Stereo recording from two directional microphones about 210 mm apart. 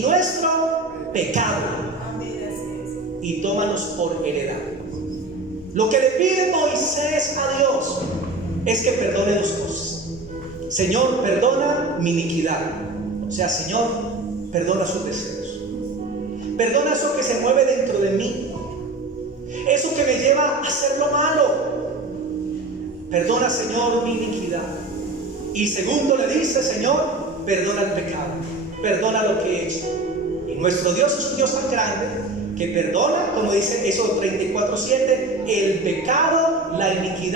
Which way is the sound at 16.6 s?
35° right (ahead or behind).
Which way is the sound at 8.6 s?
35° right (ahead or behind).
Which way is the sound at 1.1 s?
35° right (ahead or behind).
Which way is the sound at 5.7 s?
35° right (ahead or behind).